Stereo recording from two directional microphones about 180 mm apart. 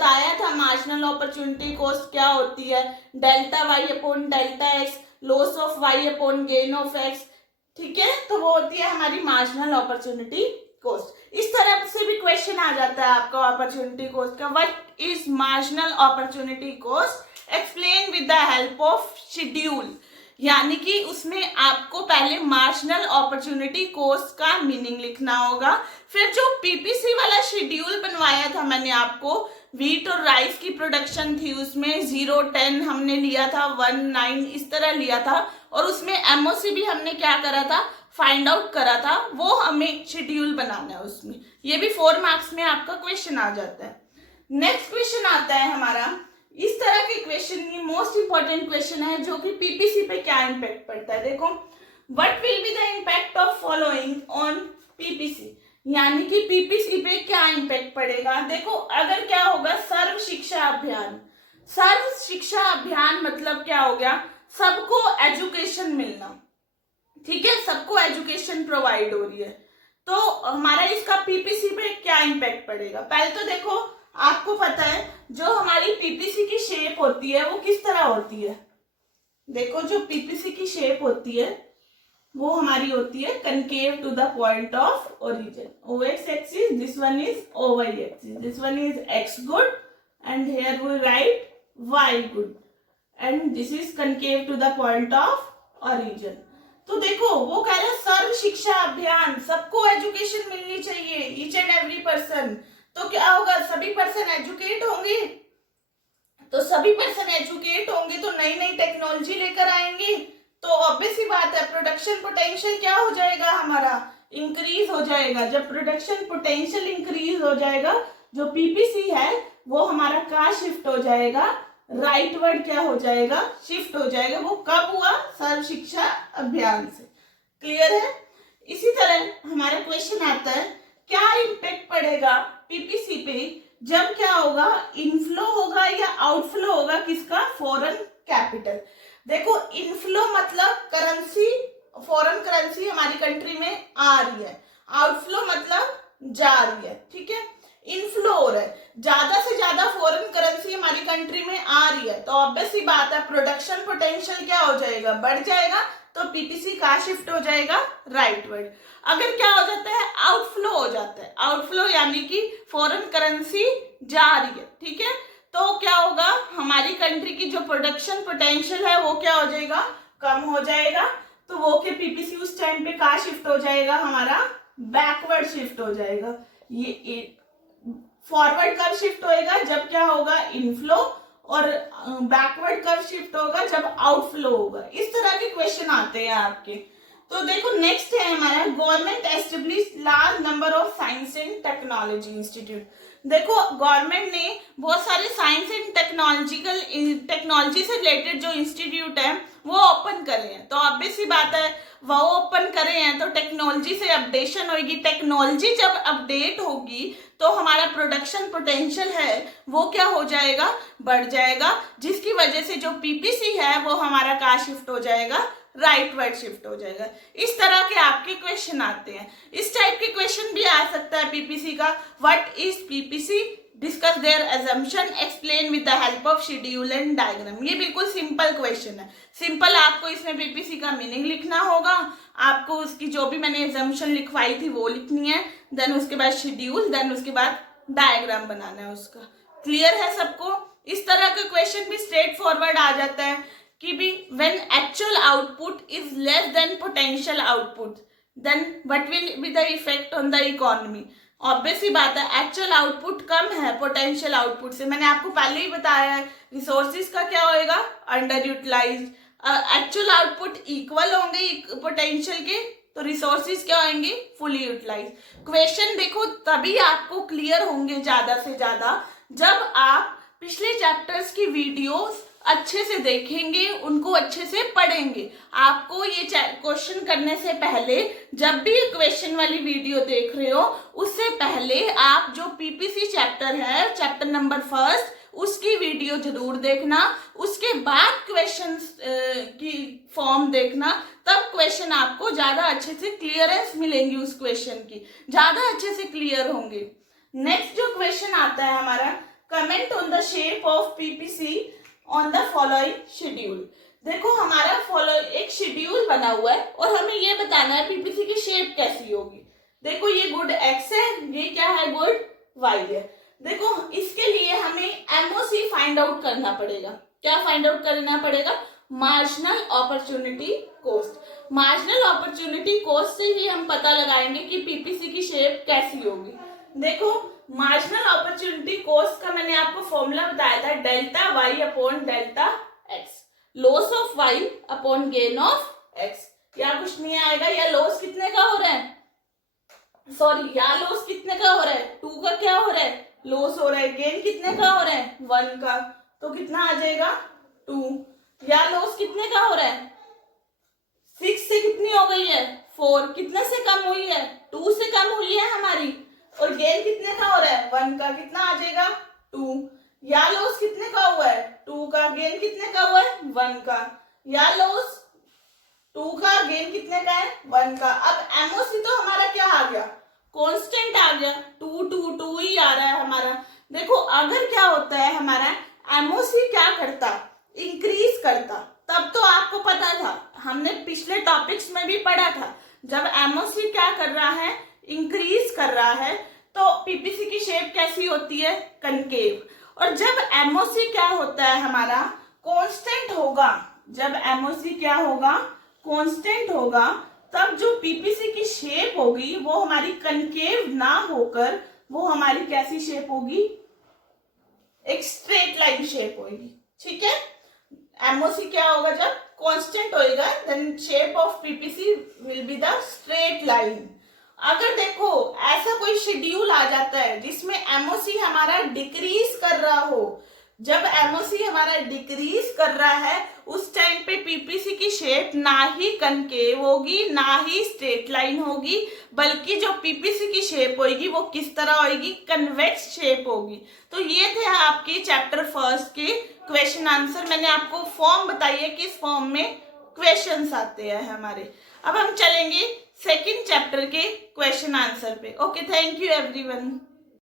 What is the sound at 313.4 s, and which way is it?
Speech, 15° left (ahead or behind).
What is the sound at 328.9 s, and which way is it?
A woman's voice, 45° left (ahead or behind).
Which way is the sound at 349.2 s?
25° left (ahead or behind).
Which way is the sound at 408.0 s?
25° right (ahead or behind).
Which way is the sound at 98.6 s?
30° right (ahead or behind).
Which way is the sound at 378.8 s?
15° left (ahead or behind).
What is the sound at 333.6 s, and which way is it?
A woman's voice, 30° left (ahead or behind).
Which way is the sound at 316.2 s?
25° left (ahead or behind).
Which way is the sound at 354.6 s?
25° left (ahead or behind).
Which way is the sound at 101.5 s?
30° right (ahead or behind).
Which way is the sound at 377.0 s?
15° left (ahead or behind).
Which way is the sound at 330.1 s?
15° left (ahead or behind).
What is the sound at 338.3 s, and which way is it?
A woman's voice, 30° left (ahead or behind).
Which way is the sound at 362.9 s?
25° left (ahead or behind).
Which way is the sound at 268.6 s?
10° left (ahead or behind).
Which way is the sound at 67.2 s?
10° left (ahead or behind).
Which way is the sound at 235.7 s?
Centre (ahead or behind).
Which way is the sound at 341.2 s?
30° left (ahead or behind).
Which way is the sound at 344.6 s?
25° left (ahead or behind).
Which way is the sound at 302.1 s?
15° left (ahead or behind).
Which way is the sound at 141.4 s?
20° right (ahead or behind).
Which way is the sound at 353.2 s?
30° left (ahead or behind).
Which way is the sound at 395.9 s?
15° right (ahead or behind).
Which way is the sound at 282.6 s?
5° left (ahead or behind).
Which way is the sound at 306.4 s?
30° left (ahead or behind).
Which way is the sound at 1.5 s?
20° left (ahead or behind).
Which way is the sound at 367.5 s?
15° left (ahead or behind).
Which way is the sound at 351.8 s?
30° left (ahead or behind).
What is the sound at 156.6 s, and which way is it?
A woman's voice, 15° right (ahead or behind).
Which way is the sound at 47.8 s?
20° left (ahead or behind).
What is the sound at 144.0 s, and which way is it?
A woman's voice, 25° right (ahead or behind).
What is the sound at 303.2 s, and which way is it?
Speech, 25° left (ahead or behind).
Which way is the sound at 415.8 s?
25° right (ahead or behind).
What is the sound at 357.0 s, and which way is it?
A woman's voice, 15° left (ahead or behind).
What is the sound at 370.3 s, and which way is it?
A woman's voice, 30° left (ahead or behind).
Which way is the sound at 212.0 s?
Centre (ahead or behind).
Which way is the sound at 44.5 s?
5° left (ahead or behind).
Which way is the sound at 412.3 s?
25° right (ahead or behind).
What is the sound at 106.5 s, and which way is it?
A woman's voice, 25° right (ahead or behind).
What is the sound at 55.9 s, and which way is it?
A woman's voice, 15° left (ahead or behind).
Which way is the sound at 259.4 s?
Centre (ahead or behind).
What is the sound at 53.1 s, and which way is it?
A woman's voice, 10° left (ahead or behind).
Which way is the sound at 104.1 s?
30° right (ahead or behind).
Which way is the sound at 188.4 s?
20° right (ahead or behind).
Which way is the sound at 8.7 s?
20° left (ahead or behind).